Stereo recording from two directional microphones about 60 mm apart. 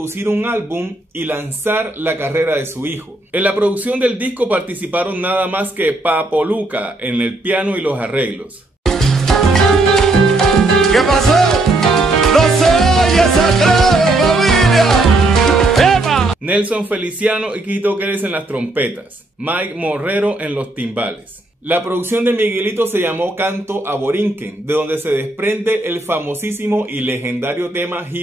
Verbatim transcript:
producir un álbum y lanzar la carrera de su hijo. En la producción del disco participaron nada más que Papo Luca en el piano y los arreglos. ¿Qué pasó? No se oye esa clave, familia. ¡Eva! Nelson Feliciano y Quito Quérez en las trompetas, Mike Morrero en los timbales. La producción de Miguelito se llamó Canto a Borinquen, de donde se desprende el famosísimo y legendario tema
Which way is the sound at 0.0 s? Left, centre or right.
Right.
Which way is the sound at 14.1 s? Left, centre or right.
Centre.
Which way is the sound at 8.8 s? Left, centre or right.
Centre.